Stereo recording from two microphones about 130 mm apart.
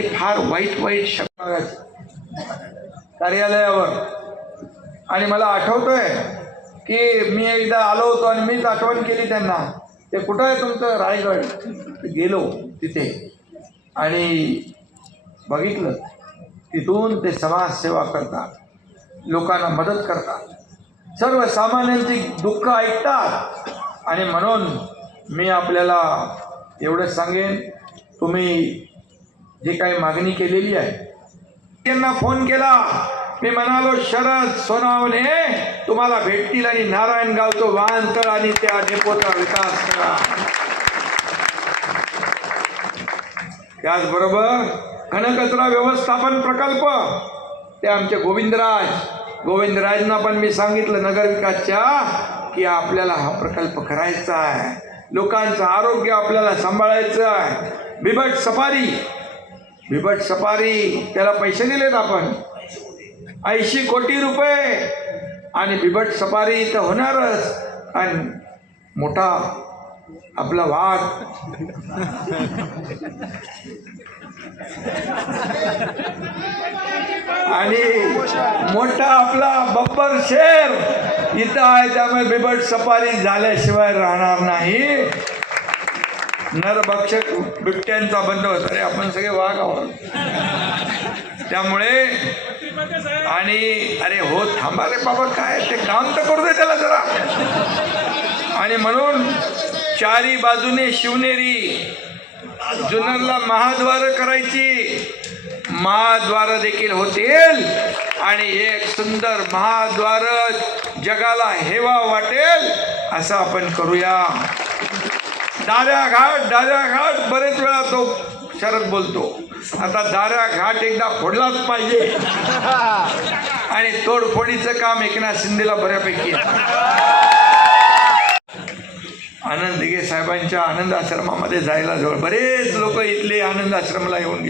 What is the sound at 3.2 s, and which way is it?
A man's voice, 20° right (ahead or behind).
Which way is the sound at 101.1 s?
30° right (ahead or behind).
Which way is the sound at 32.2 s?
30° right (ahead or behind).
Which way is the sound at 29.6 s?
30° right (ahead or behind).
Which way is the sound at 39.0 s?
80° right.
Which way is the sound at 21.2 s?
20° right (ahead or behind).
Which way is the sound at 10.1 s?
25° right (ahead or behind).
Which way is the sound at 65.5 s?
25° right (ahead or behind).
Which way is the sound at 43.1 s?
25° right (ahead or behind).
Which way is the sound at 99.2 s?
90° right.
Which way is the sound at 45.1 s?
25° right (ahead or behind).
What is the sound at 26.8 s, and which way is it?
A man's voice, 30° right (ahead or behind).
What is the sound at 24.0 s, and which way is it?
A man's voice, 30° right (ahead or behind).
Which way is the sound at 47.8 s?
30° right (ahead or behind).